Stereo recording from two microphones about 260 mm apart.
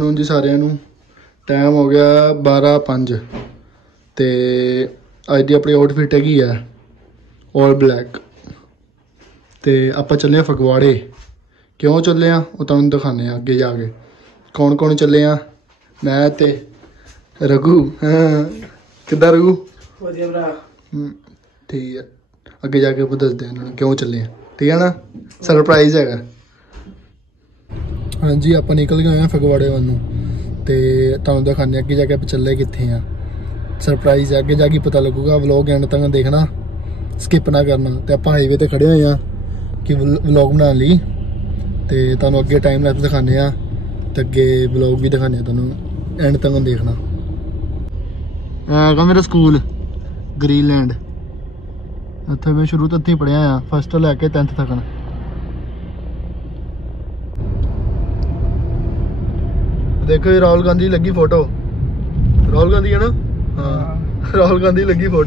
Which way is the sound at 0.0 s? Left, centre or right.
Centre.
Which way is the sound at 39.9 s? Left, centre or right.
Right.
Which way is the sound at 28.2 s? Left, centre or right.
Right.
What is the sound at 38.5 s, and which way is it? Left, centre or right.
Speech, left.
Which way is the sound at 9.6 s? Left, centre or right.
Right.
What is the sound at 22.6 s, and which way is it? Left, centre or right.
Speech, centre.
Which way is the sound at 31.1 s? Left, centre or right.
Right.